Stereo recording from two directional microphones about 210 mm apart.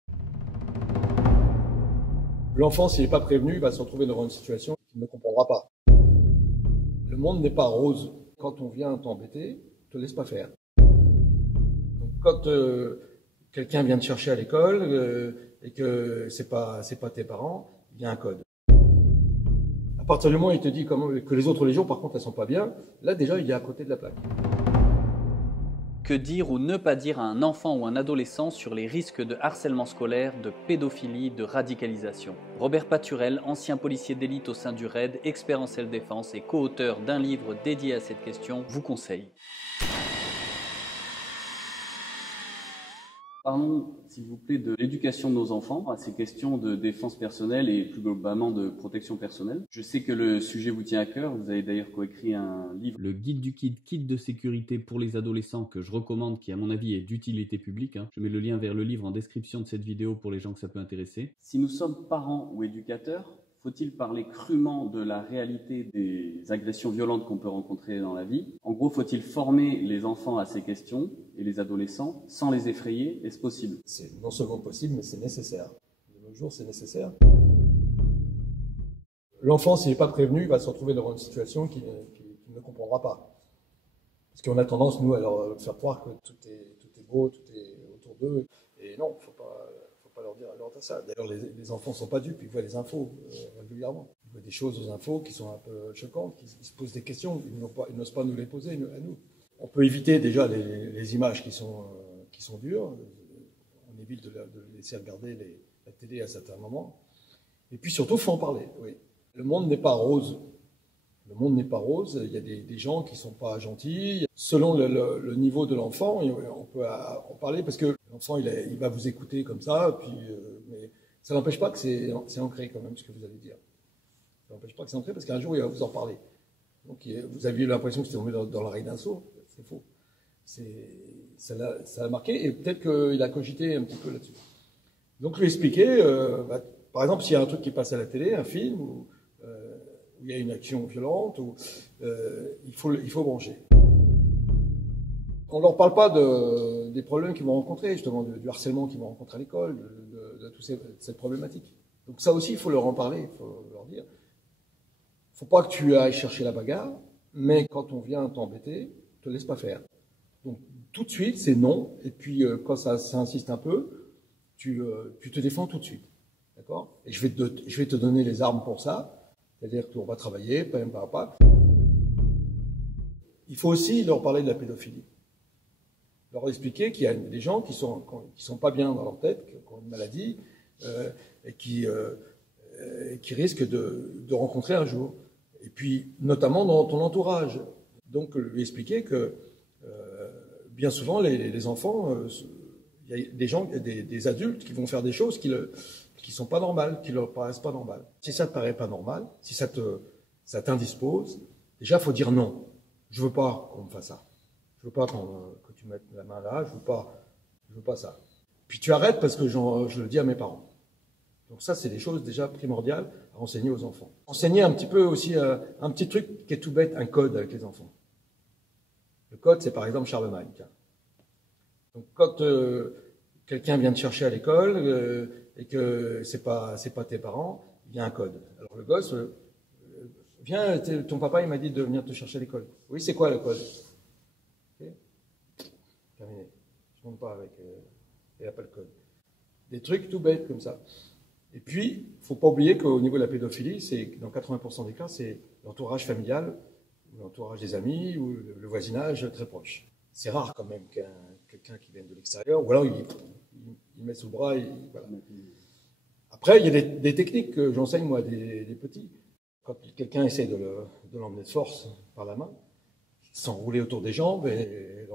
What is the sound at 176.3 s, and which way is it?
Speech, 10° right (ahead or behind).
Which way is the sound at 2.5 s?
10° right (ahead or behind).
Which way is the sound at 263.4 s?
10° right (ahead or behind).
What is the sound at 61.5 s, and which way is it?
A man's voice, 15° left (ahead or behind).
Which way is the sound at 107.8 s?
10° right (ahead or behind).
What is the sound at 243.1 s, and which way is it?
Speech, 10° right (ahead or behind).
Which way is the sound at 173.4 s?
10° right (ahead or behind).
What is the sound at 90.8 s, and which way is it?
Speech, 10° right (ahead or behind).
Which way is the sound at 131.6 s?
5° right (ahead or behind).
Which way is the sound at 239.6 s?
10° right (ahead or behind).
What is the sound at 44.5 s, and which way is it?
A man's voice, 15° left (ahead or behind).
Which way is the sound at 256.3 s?
10° right (ahead or behind).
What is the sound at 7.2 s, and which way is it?
A man's voice, 10° right (ahead or behind).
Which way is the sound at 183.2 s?
10° right (ahead or behind).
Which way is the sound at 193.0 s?
10° right (ahead or behind).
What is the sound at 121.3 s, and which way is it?
Speech, 10° right (ahead or behind).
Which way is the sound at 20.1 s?
10° right (ahead or behind).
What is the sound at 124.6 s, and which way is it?
Speech, 10° right (ahead or behind).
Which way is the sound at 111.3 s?
5° right (ahead or behind).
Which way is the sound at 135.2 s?
10° right (ahead or behind).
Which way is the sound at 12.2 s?
10° right (ahead or behind).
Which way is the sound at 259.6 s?
10° right (ahead or behind).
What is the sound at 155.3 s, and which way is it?
Speech, 10° right (ahead or behind).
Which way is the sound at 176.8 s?
10° right (ahead or behind).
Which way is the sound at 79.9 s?
10° right (ahead or behind).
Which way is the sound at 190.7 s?
10° right (ahead or behind).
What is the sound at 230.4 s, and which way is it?
A man's voice, centre (ahead or behind).